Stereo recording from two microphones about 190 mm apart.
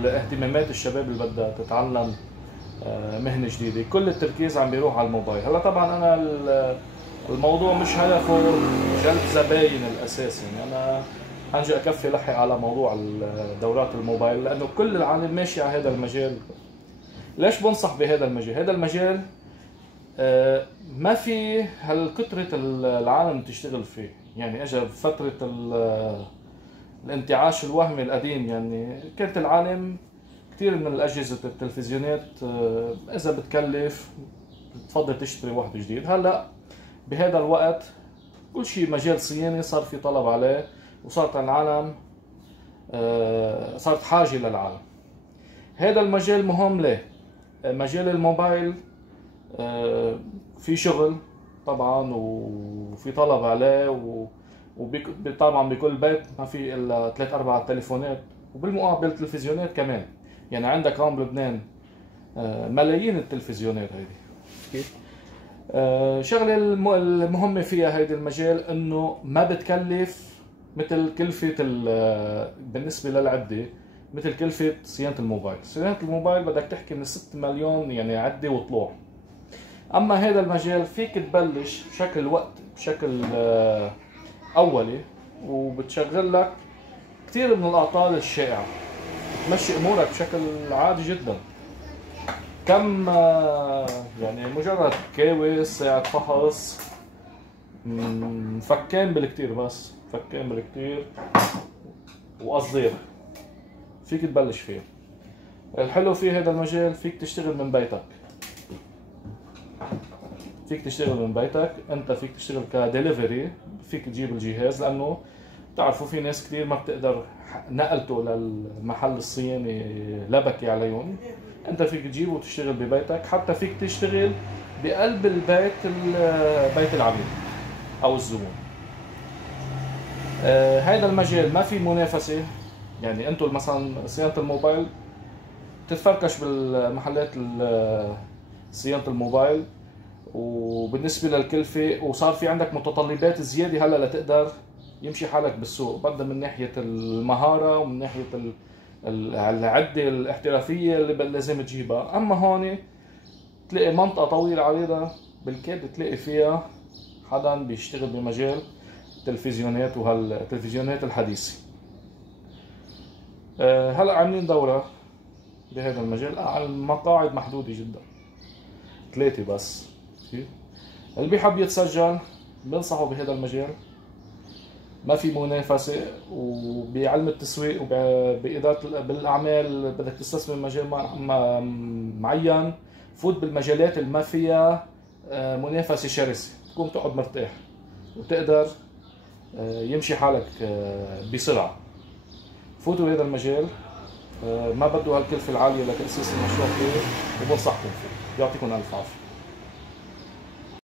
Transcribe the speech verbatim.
اهتمامات الشباب اللي بدها تتعلم مهنة جديدة، كل التركيز عم بيروح على الموبايل. هلا طبعا انا الموضوع مش هدفه جلب زباين الاساسي، يعني انا حنجي اكفي لحق على موضوع دورات الموبايل لانه كل العالم ماشي على هذا المجال. ليش بنصح بهذا المجال؟ هذا المجال ما في هالكثرة العالم تشتغل فيه، يعني اجى فترة الانتعاش الوهمي القديم، يعني كانت العالم كثير من الاجهزة التلفزيونات اذا بتكلف بتفضل تشتري واحد جديد. هلا بهذا الوقت كل شيء مجال صيانة صار في طلب عليه، وصارت العالم صارت حاجة للعالم. هذا المجال مهم ليه؟ مجال الموبايل في شغل طبعا وفي طلب عليه، وطبعا بكل بيت ما في الا ثلاث اربع تليفونات، وبالمقابل تلفزيونات كمان. يعني عندك هون بلبنان ملايين التلفزيونات هيدي. شغله المهمه فيها هيدي المجال انه ما بتكلف مثل كلفه بالنسبه للعده، مثل كلفه صيانه الموبايل. صيانه الموبايل بدك تحكي من ستة مليون يعني عده وطلوع. اما هذا المجال فيك تبلش بشكل وقت بشكل اولي، وبتشغل لك كثير من الاعطال الشائعه، تمشي امورك بشكل عادي جدا. كم يعني مجرد كاوس، ساعة فحص، فكان بالكتير، بس فكان بالكتير وقصدير فيك تبلش فيه. الحلو فيه هذا المجال فيك تشتغل من بيتك، فيك تشتغل من بيتك، انت فيك تشتغل كدليفري، فيك تجيب الجهاز، لانه بتعرفوا في ناس كثير ما بتقدر نقلته للمحل الصياني لبكي عليهم. انت فيك تجيبه وتشتغل ببيتك، حتى فيك تشتغل بقلب البيت بيت العميل او الزبون. آه هذا المجال ما في منافسه، يعني انتم مثلا صيانه الموبايل تتفركش بالمحلات صيانه الموبايل وبالنسبه للكلفه، وصار في عندك متطلبات زياده هلا لتقدر يمشي حالك بالسوق، بدها من ناحيه المهاره ومن ناحيه العده الاحترافيه اللي لازم تجيبها. اما هون تلاقي منطقه طويله عريضه بالكاد تلاقي فيها حدا بيشتغل بمجال التلفزيونات وهالتلفزيونات الحديثه. هلا عاملين دوره بهذا المجال على المقاعد محدوده جدا، ثلاثه بس. اللي بيحب يتسجل بنصحه بهذا المجال، ما في منافسه، وبعلم التسويق وبإدارة بالاعمال بدك تستثمر مجال معين، فوت بالمجالات اللي ما فيها منافسه شرسه، تكون تقعد مرتاح وتقدر يمشي حالك بسرعه. فوتوا بهذا المجال، ما بده هالكلفه العاليه لتاسيس المشروع فيه، وبنصحكم فيه. يعطيكم الف عافيه.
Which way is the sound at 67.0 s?
15° left (ahead or behind).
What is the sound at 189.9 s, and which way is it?
Speech, 15° left (ahead or behind).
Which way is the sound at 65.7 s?
15° left (ahead or behind).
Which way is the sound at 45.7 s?
15° left (ahead or behind).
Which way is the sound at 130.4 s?
15° left (ahead or behind).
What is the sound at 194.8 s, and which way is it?
Speech, 15° left (ahead or behind).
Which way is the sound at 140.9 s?
15° left (ahead or behind).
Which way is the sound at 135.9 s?
15° left (ahead or behind).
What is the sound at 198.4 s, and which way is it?
Speech, 15° left (ahead or behind).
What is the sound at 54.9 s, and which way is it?
Speech, 15° left (ahead or behind).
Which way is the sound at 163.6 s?
15° left (ahead or behind).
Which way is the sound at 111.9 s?
15° left (ahead or behind).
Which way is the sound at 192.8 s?
15° left (ahead or behind).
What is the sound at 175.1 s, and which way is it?
Speech, 20° left (ahead or behind).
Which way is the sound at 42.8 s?
15° left (ahead or behind).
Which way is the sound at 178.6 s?
20° left (ahead or behind).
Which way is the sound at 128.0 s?
15° left (ahead or behind).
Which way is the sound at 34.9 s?
15° left (ahead or behind).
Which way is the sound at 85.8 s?
15° left (ahead or behind).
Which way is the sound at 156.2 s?
15° left (ahead or behind).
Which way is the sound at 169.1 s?
15° left (ahead or behind).